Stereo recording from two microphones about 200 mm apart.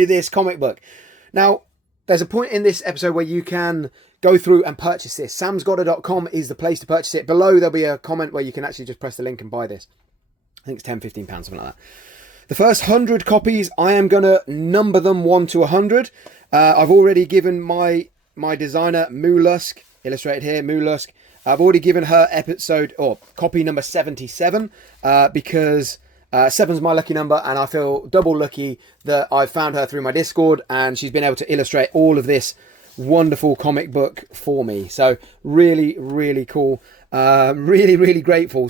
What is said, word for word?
this comic book. Now, there's a point in this episode where you can go through and purchase this. Sam's Godder dot com is the place to purchase it. Below, there'll be a comment where you can actually just press the link and buy this. I think it's ten, fifteen pounds, something like that. The first one hundred copies, I am going to number them one to one hundred. Uh, I've already given my my designer, Moolusk, illustrated here, Moolusk. I've already given her episode, or copy number seventy-seven, uh, because uh, seven's my lucky number, and I feel double lucky that I found her through my Discord, and she's been able to illustrate all of this wonderful comic book for me. So really, really cool. Uh, really, really grateful.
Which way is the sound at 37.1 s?
50° right (ahead or behind).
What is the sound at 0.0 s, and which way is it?
Speech, 35° right (ahead or behind).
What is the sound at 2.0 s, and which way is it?
Speech, 25° right (ahead or behind).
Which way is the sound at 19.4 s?
45° right (ahead or behind).